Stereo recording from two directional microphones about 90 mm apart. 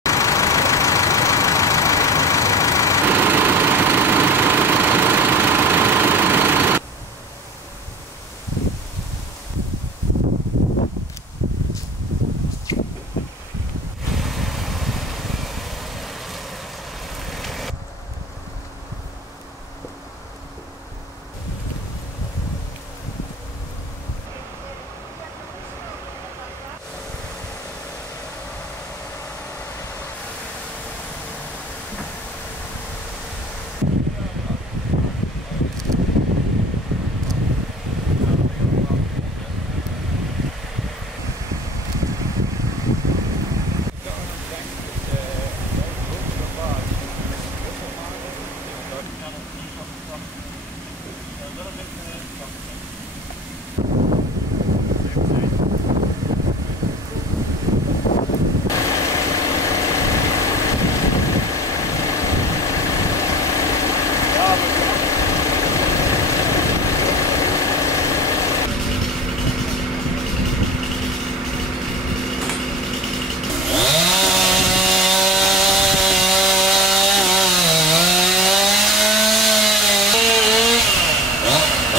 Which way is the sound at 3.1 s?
20° right (ahead or behind).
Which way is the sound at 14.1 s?
Centre (ahead or behind).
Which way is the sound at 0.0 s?
35° left (ahead or behind).